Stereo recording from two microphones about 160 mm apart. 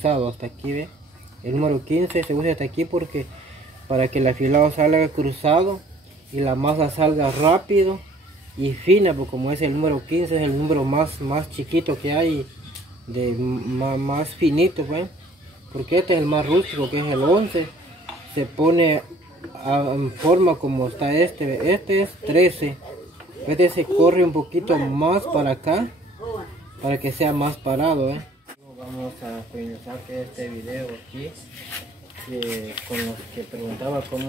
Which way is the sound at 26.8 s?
40° right (ahead or behind).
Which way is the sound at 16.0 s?
30° right (ahead or behind).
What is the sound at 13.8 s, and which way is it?
Speech, 40° right (ahead or behind).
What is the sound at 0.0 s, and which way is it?
Speech, 40° right (ahead or behind).